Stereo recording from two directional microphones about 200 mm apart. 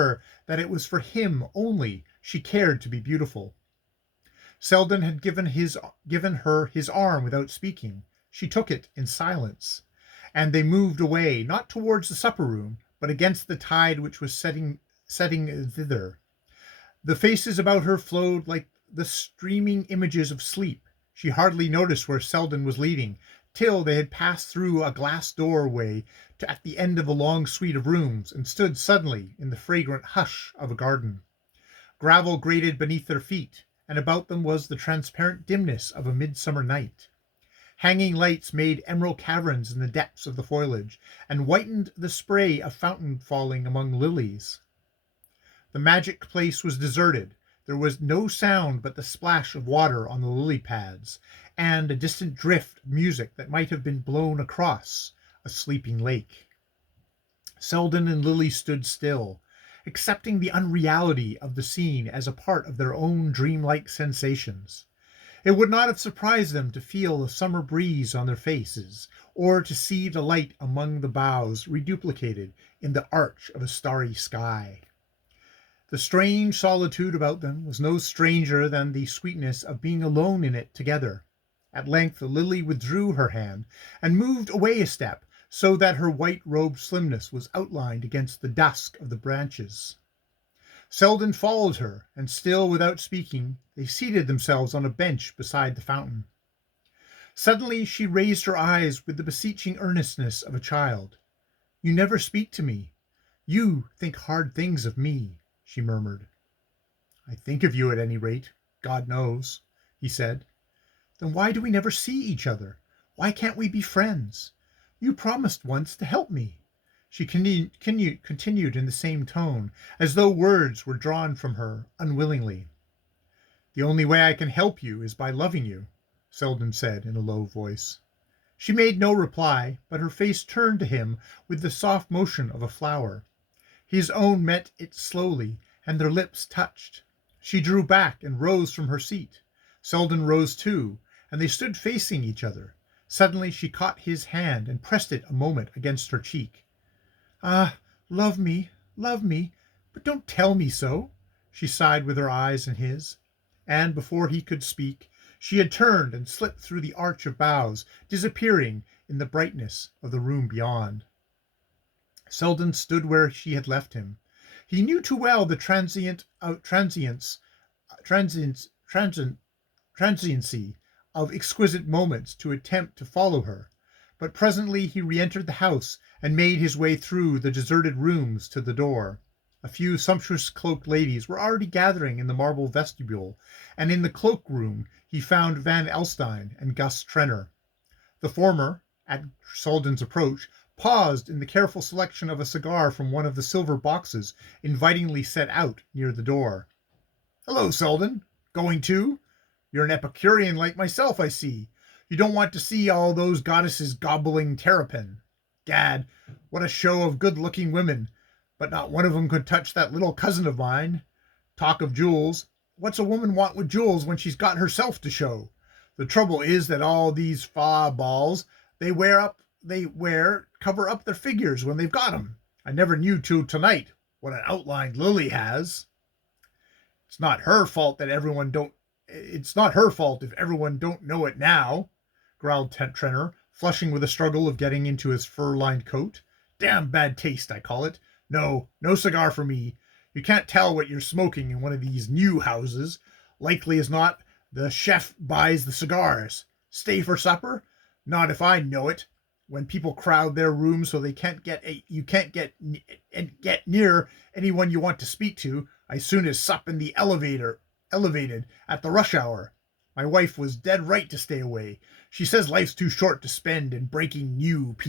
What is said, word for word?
that it was for him only she cared to be beautiful. Selden had given his given her his arm without speaking. She took it in silence, and they moved away, not towards the supper room, but against the tide which was setting setting thither. The faces about her flowed like the streaming images of sleep. She hardly noticed where Selden was leading, till they had passed through a glass doorway to at the end of a long suite of rooms, and stood suddenly in the fragrant hush of a garden. Gravel grated beneath their feet, and about them was the transparent dimness of a midsummer night. Hanging lights made emerald caverns in the depths of the foliage, and whitened the spray of fountain falling among lilies. The magic place was deserted. There was no sound but the splash of water on the lily pads, and a distant drift of music that might have been blown across a sleeping lake. Selden and Lily stood still, accepting the unreality of the scene as a part of their own dreamlike sensations. It would not have surprised them to feel the summer breeze on their faces, or to see the light among the boughs reduplicated in the arch of a starry sky. The strange solitude about them was no stranger than the sweetness of being alone in it together. At length Lily withdrew her hand and moved away a step, so that her white-robed slimness was outlined against the dusk of the branches. Selden followed her, and still without speaking, they seated themselves on a bench beside the fountain. Suddenly she raised her eyes with the beseeching earnestness of a child. "You never speak to me. You think hard things of me," she murmured. "I think of you at any rate, God knows," he said. "Then why do we never see each other? Why can't we be friends? You promised once to help me," she continued in the same tone, as though words were drawn from her unwillingly. "The only way I can help you is by loving you," Selden said in a low voice. She made no reply, but her face turned to him with the soft motion of a flower. His own met it slowly, and their lips touched. She drew back and rose from her seat. Selden rose too, and they stood facing each other. Suddenly she caught his hand and pressed it a moment against her cheek. "Ah, love me, love me, but don't tell me so," she sighed with her eyes in his. And before he could speak, she had turned and slipped through the arch of boughs, disappearing in the brightness of the room beyond. Selden stood where she had left him. He knew too well the transient, uh, transience, uh, transience, transient, transiency of exquisite moments to attempt to follow her, but presently he re-entered the house and made his way through the deserted rooms to the door. A few sumptuous cloaked ladies were already gathering in the marble vestibule, and in the cloak room he found Van Alstyne and Gus Trenner. The former, at Selden's approach, paused in the careful selection of a cigar from one of the silver boxes invitingly set out near the door. "Hello, Selden. Going too? You're an Epicurean like myself, I see. You don't want to see all those goddesses gobbling terrapin. Gad, what a show of good-looking women, but not one of them could touch that little cousin of mine. Talk of jewels. What's a woman want with jewels when she's got herself to show? The trouble is that all these fa balls they wear up, they wear cover up their figures when they've got 'em. I never knew till tonight what an outline Lily has. It's not her fault that everyone don't. It's not her fault if everyone don't know it now," growled Trenner, flushing with a struggle of getting into his fur-lined coat. "Damn bad taste, I call it. No, no cigar for me. You can't tell what you're smoking in one of these new houses. Likely as not, the chef buys the cigars. Stay for supper? Not if I know it. When people crowd their rooms so they can't get a, you can't get and get near anyone you want to speak to, I soon as sup in the elevator, elevated at the rush hour. My wife was dead right to stay away. She says life's too short to spend in breaking new people.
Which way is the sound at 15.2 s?
15° left (ahead or behind).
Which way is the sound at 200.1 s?
10° left (ahead or behind).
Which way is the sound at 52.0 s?
10° left (ahead or behind).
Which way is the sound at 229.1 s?
15° left (ahead or behind).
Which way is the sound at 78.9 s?
15° left (ahead or behind).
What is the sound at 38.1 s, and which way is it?
Speech, 10° left (ahead or behind).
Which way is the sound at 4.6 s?
15° left (ahead or behind).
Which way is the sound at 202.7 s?
10° left (ahead or behind).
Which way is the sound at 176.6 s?
15° left (ahead or behind).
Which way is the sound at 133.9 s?
10° left (ahead or behind).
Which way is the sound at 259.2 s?
30° left (ahead or behind).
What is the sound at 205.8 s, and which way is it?
Speech, 10° left (ahead or behind).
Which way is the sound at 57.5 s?
15° left (ahead or behind).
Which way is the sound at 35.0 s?
15° left (ahead or behind).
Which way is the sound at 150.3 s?
10° left (ahead or behind).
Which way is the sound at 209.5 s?
15° left (ahead or behind).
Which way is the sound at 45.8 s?
15° left (ahead or behind).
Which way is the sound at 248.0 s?
15° left (ahead or behind).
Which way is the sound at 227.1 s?
15° left (ahead or behind).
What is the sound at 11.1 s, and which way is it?
Speech, 10° left (ahead or behind).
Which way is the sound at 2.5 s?
15° left (ahead or behind).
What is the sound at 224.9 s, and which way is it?
Speech, 10° left (ahead or behind).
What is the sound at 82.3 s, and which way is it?
Speech, 10° left (ahead or behind).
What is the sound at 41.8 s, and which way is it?
Speech, 15° left (ahead or behind).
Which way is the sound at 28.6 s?
15° left (ahead or behind).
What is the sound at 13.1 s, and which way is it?
Speech, 15° left (ahead or behind).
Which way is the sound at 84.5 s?
15° left (ahead or behind).